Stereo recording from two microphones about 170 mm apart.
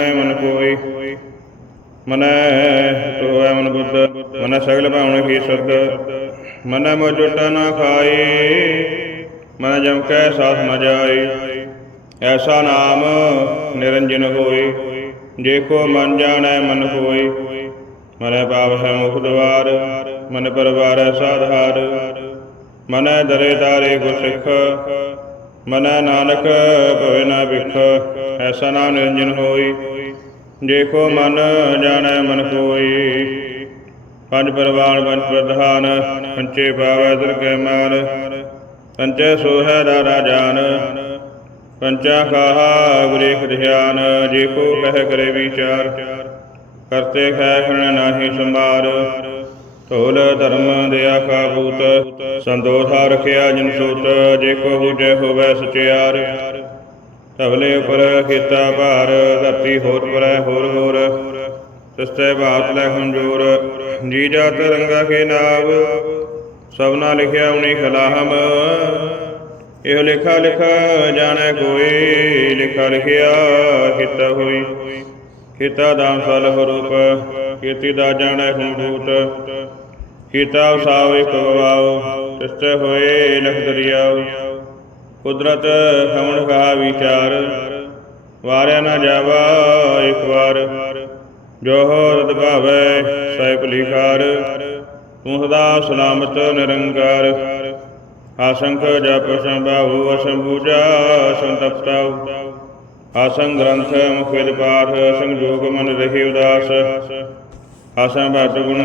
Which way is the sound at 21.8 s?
45° right (ahead or behind).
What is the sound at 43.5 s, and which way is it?
Mantra, 50° right (ahead or behind).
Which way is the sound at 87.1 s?
45° right (ahead or behind).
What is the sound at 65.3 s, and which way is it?
Mantra, 60° right (ahead or behind).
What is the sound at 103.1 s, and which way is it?
Mantra, 55° right (ahead or behind).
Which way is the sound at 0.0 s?
55° right (ahead or behind).